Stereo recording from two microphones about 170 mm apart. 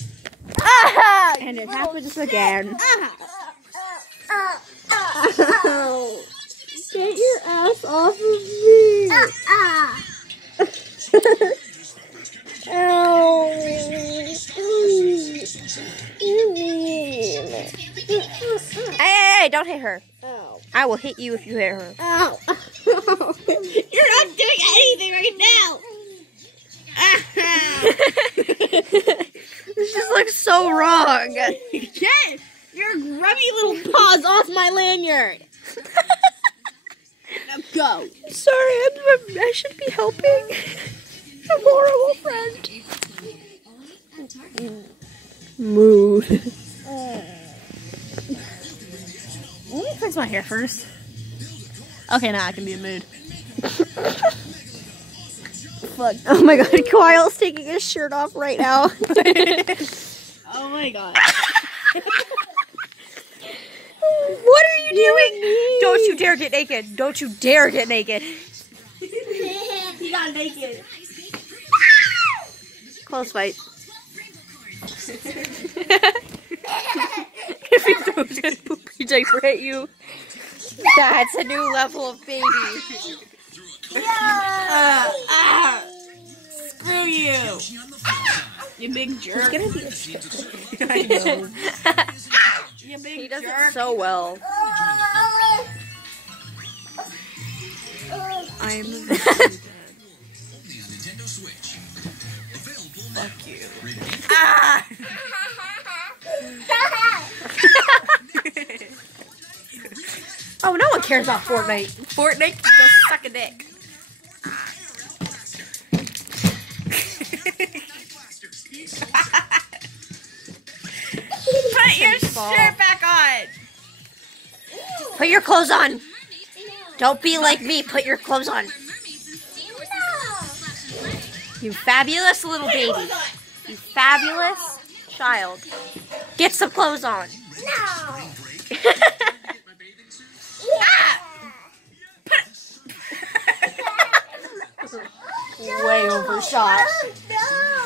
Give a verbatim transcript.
And it happens again. Ow. Get your ass off of me. Ow. You mean. Hey, hey, hey, don't hit her. Ow. I will hit you if you hit her. Ow. You're not doing anything right now. This just looks so wrong. Get your grubby little paws off my lanyard. Now go. Sorry, I'm, I should be helping. I'm a horrible friend. Move. Uh, let me fix my hair first. Okay, now I can be in the mood. Fuck. Oh my god, Kyle's taking his shirt off right now. Oh my god. What are you doing? Don't you dare get naked. Don't you dare get naked. He got naked. Close fight. If he throws his poopy diaper at you, that's a new level of baby. Uh, uh, screw you. You big jerk. He's gonna be a jerk. I know. You big he does jerk. It so well. I'm fuck you. Ah! Oh, no one cares about Fortnite. Fortnite can just suck a dick. Put your shirt back on. Put your clothes on. Don't be like me. Put your clothes on. You fabulous little baby. You fabulous child. Get some clothes on. No. Ah! Way overshot.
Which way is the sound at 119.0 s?
50° right (ahead or behind).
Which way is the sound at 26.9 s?
55° left (ahead or behind).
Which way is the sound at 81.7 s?
5° left (ahead or behind).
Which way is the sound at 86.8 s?
30° right (ahead or behind).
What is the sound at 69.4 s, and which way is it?
Giggle, 5° right (ahead or behind).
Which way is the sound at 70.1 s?
30° right (ahead or behind).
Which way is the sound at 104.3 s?
70° right (ahead or behind).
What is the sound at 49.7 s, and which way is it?
Music, 20° left (ahead or behind).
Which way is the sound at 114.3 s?
65° right (ahead or behind).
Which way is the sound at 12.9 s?
35° left (ahead or behind).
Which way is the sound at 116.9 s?
60° right (ahead or behind).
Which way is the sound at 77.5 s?
10° right (ahead or behind).